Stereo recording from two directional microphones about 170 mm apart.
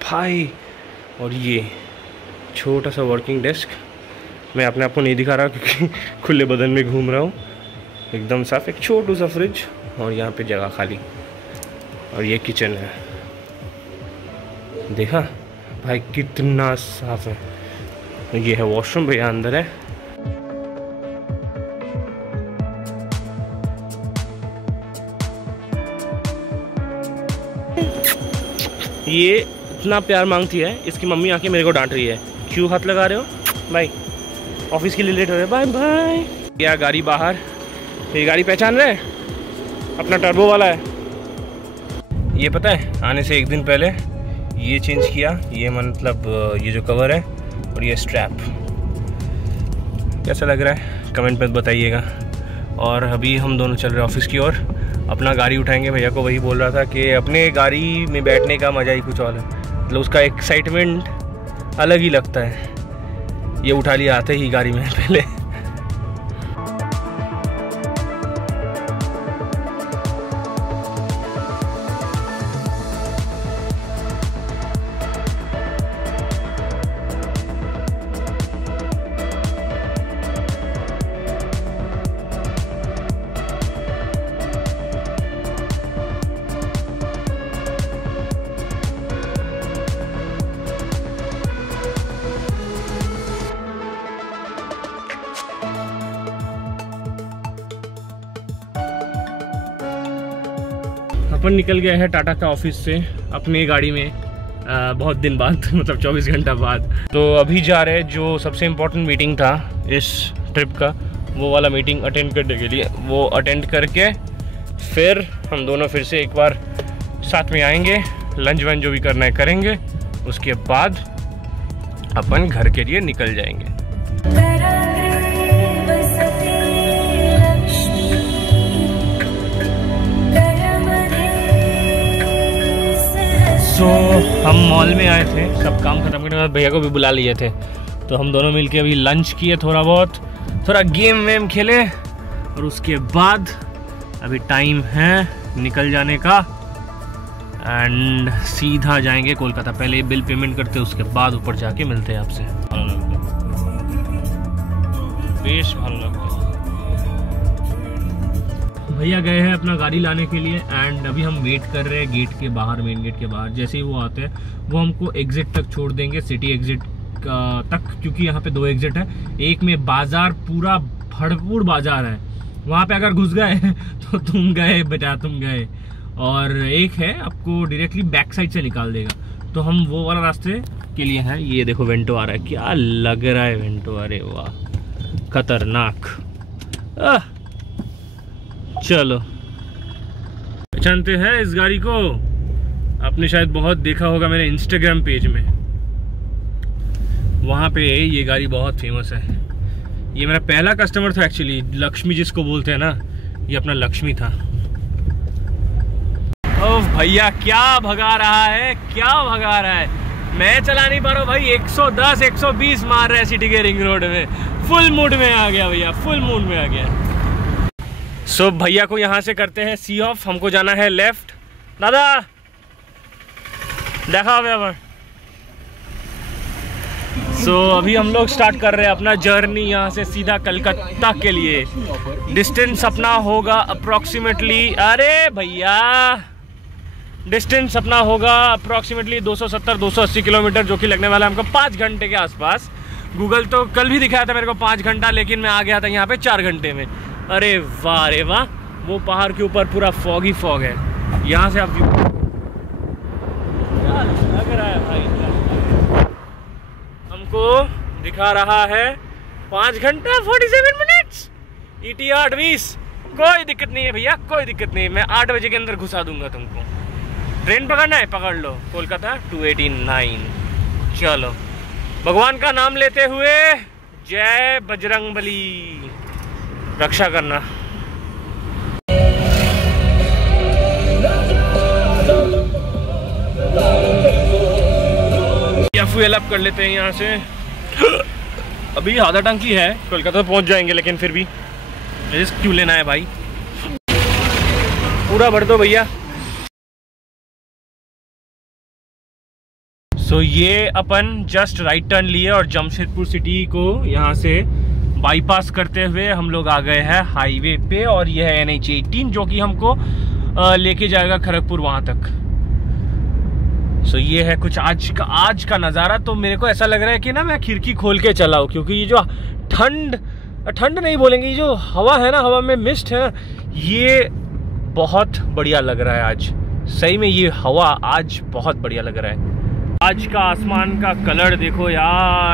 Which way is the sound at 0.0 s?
10° left (ahead or behind).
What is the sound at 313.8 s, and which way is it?
Speech, 25° left (ahead or behind).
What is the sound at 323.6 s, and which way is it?
Speech, 15° left (ahead or behind).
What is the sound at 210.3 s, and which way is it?
Speech, 5° left (ahead or behind).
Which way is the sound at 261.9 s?
10° right (ahead or behind).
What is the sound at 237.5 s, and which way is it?
Speech, 30° left (ahead or behind).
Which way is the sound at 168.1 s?
10° left (ahead or behind).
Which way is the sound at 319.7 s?
10° left (ahead or behind).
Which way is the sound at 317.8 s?
30° left (ahead or behind).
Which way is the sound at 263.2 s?
5° left (ahead or behind).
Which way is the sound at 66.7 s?
Centre (ahead or behind).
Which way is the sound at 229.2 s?
15° left (ahead or behind).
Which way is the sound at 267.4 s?
15° left (ahead or behind).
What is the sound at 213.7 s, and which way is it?
Speech, 25° left (ahead or behind).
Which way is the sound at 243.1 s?
10° left (ahead or behind).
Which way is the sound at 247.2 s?
5° left (ahead or behind).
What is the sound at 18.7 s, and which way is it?
A man's voice, 10° left (ahead or behind).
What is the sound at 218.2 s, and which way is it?
Speech, 10° left (ahead or behind).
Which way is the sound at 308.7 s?
25° left (ahead or behind).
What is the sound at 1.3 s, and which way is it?
A man's voice, centre (ahead or behind).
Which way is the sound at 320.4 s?
30° left (ahead or behind).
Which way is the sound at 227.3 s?
15° left (ahead or behind).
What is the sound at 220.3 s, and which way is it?
Speech, 5° left (ahead or behind).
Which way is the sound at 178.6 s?
15° left (ahead or behind).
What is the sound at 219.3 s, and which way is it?
Speech, 10° right (ahead or behind).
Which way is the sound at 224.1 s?
20° left (ahead or behind).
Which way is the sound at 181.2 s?
15° left (ahead or behind).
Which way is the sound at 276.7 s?
15° left (ahead or behind).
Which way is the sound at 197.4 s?
10° left (ahead or behind).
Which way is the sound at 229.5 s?
30° left (ahead or behind).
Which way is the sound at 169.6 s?
10° left (ahead or behind).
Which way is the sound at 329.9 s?
30° left (ahead or behind).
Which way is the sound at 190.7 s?
5° left (ahead or behind).